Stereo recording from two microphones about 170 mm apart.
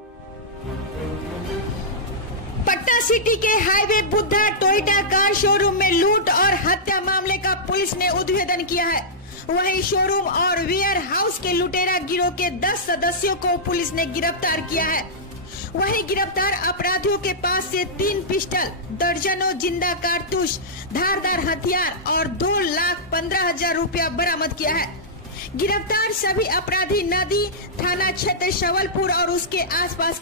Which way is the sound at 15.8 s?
60° left (ahead or behind).